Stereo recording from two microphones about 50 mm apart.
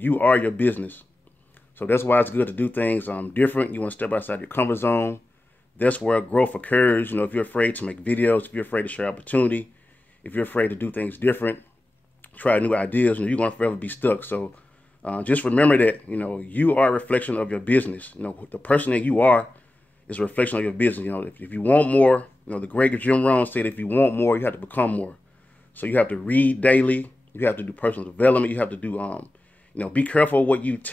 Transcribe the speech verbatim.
You are your business. So that's why it's good to do things um, different. You want to step outside your comfort zone. That's where growth occurs. You know, if you're afraid to make videos, if you're afraid to share opportunity, if you're afraid to do things different, try new ideas, you know, you're going to forever be stuck. So uh, just remember that, you know, you are a reflection of your business. You know, the person that you are is a reflection of your business. You know, if, if you want more, you know, the great Jim Rohn said, if you want more, you have to become more. So you have to read daily. You have to do personal development. You have to do, um, you know, be careful what you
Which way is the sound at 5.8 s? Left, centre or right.
Left.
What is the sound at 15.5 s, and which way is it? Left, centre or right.
Speech, left.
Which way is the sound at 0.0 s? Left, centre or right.
Left.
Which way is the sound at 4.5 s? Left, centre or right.
Left.